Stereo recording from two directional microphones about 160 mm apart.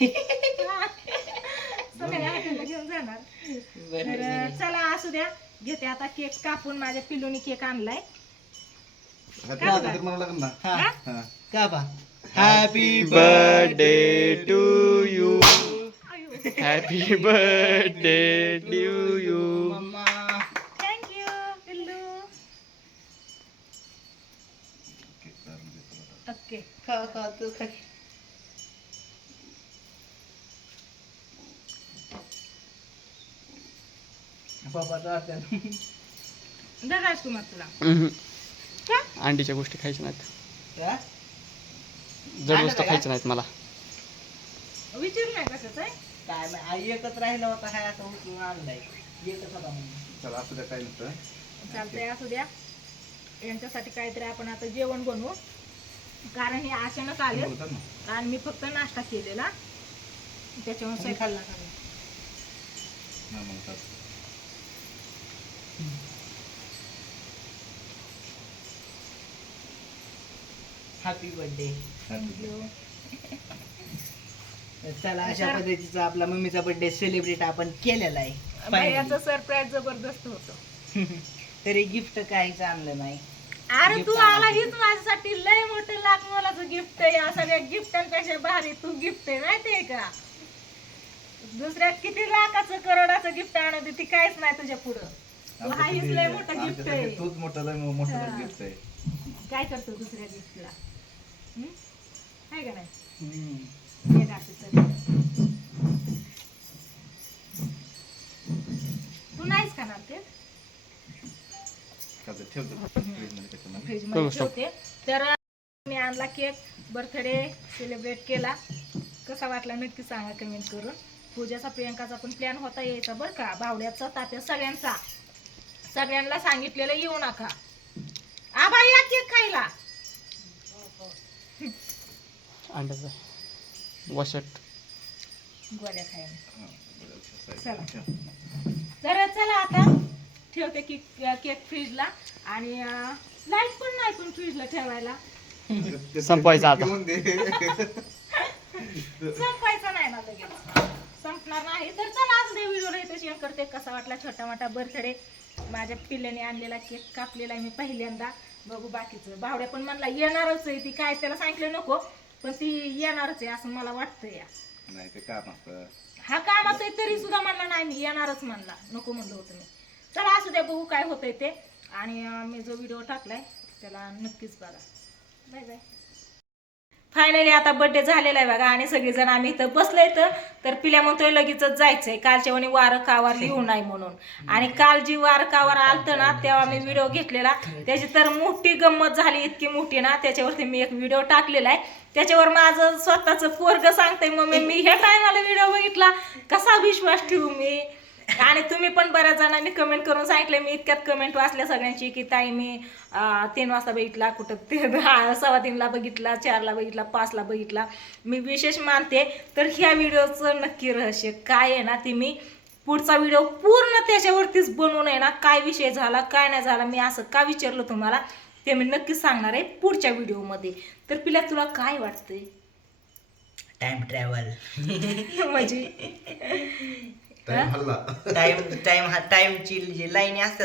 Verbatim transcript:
सोन्याला हॉटेलला घेऊन जाणार. तर चला असू द्या, घेते आता केक कापून. माझ्या पिल्लूनी केक आणलाय. Happy birthday to you, happy birthday to you. Thank you पिल्लू. ओके खा खा तू खा. अंडीच्या गोष्टी खायच्या नाहीत, जड वस्तू खायच्या नाहीत. मला विचारू नाही कसं आहे काय. आई एकच राहिला होता, हाय असं उचलून आणलाय. एकच होता म्हणून चला असू द्या, काय नसतं. चालतंय असू द्या. यांच्यासाठी काहीतरी आपण आता जेवण बनवू, कारण हे अचानक आले. कारण मी फक्त नाश्ता केलेला, त्याच्यामुळे खाल्ला. Happy birthday. चला अशा पद्धतीचा आपला मम्मीचा बर्थडे सेलिब्रेट आपण केलेला आहे. भैयाचं सरप्राईज जबरदस्त होतं. तरी गिफ्ट काहीच आणलं नाही. अरे तू आला हीच माझ्यासाठी लय मोठं लाख मोलाचं गिफ्ट आहे. या सगळ्या गिफ्टांपेक्षा भारी तू गिफ्ट आहे, माहितीये का. दुसऱ्या किती लाखाचं करोडाचं गिफ्ट आणत ती काहीच नाही तुझ्या पुढं. हा हीच लय मोठं गिफ्ट आहे. तूच मोठं लय मोठं गिफ्ट आहे. काय करतो दुसऱ्या गिफ्टला, आहे का नाही. तू नाहीच खाणार ते, ठेवते. तर मी आणला केक, बर्थडे सेलिब्रेट केला. कसा वाटला नक्की सांगा कमेंट करून. पूजाचा प्रियंकाचा पण प्लॅन होता यायचा बरं का, भावड्याचा तात्या सगळ्यांचा. सगळ्यांना सांगितलेलं येऊ नका, आबा या केक खायला. अंड्याचा वशट गोळ्या खायला. चला तर चला आता ठेवते केक केक फ्रीजला. आणि लाईट पण नाही पण फ्रीजला ठेवायला. संपवायचा आता. संपवायचा नाही ना, लगेच संपणार नाही. तर चला आज व्हिडिओला इथे शेअर करते. कसा वाटला छोटा मोठा बर्थडे. माझ्या पिल्ल्याने आणलेला केक कापलेला मी पहिल्यांदा. बघू बाकीचं. भावड्या पण म्हणला येणारच आहे, ती काय त्याला सांगितलं नको, पण ती येणारच आहे असं मला वाटतं. या नाही ते काम असतं, हा कामात आहे तरी सुद्धा म्हणला नाही मी येणारच, म्हणला नको म्हणलं होतं मी. चला असू द्या, बघू काय होतंय ते. आणि मी जो व्हिडिओ टाकलाय त्याला नक्कीच बघा. Bye bye. फायनली आता बर्थडे झालेला आहे बघा. आणि सगळेजण आम्ही इथं बसलोय. तर पिल्या म्हणतोय लगेचच जायचंय, कालच्या वणी वारं कावर लिहू नाही म्हणून. आणि काल जी वारं कावर आलतं ना तेव्हा मी व्हिडिओ घेतलेला, त्याची तर मोठी गंमत झाली, इतकी मोठी ना. त्याच्यावरती मी एक व्हिडिओ टाकलेला आहे. त्याच्यावर माझं स्वतःच पोरग सांगतंय मम्मी मी ह्या टायमाला व्हिडिओ बघितला, कसा विश्वास ठेवू मी. आणि तुम्ही पण बऱ्याच जणांनी कमेंट करून सांगितले. मी इतक्यात कमेंट वाचल्या सगळ्यांची की ताई मी तीन वाजता बघितला, कुठं ते सव्वा तीनला बघितला, चारला बघितला, पाचला बघितला. मी विशेष मानते. तर ह्या व्हिडिओचं नक्की रहस्य काय आहे ना, ते मी पुढचा व्हिडिओ पूर्ण त्याच्यावरतीच बनवून आहे ना, काय विषय झाला काय नाही झाला, मी असं का विचारलं तुम्हाला ते मी नक्की सांगणार आहे पुढच्या व्हिडिओमध्ये. तर पिल्या तुला काय वाटतंय? टाइम ट्रॅव्हल म्हणजे टाइम टाइम टाइमची जी लाईन असतात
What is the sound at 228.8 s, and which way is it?
A man's voice, 15° left (ahead or behind).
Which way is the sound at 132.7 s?
20° left (ahead or behind).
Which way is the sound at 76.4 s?
85° left.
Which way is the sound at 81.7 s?
85° left.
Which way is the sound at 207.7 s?
10° right (ahead or behind).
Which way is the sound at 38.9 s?
10° left (ahead or behind).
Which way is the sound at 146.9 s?
Centre (ahead or behind).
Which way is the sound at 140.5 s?
30° left (ahead or behind).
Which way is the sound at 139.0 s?
20° left (ahead or behind).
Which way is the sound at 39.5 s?
10° left (ahead or behind).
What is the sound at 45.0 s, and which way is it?
Speech, 15° left (ahead or behind).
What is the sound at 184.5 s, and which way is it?
A woman's voice, 10° right (ahead or behind).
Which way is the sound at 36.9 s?
5° left (ahead or behind).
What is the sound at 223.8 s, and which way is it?
A man's voice, 10° left (ahead or behind).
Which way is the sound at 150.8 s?
20° left (ahead or behind).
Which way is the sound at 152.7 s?
15° left (ahead or behind).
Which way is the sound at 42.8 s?
25° left (ahead or behind).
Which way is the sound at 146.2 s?
20° left (ahead or behind).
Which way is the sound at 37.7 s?
20° left (ahead or behind).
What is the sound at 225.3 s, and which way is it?
Speech, 20° right (ahead or behind).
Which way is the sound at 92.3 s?
10° left (ahead or behind).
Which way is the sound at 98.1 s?
20° left (ahead or behind).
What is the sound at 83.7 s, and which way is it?
A woman's voice, 15° left (ahead or behind).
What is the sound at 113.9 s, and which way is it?
Speech, 20° left (ahead or behind).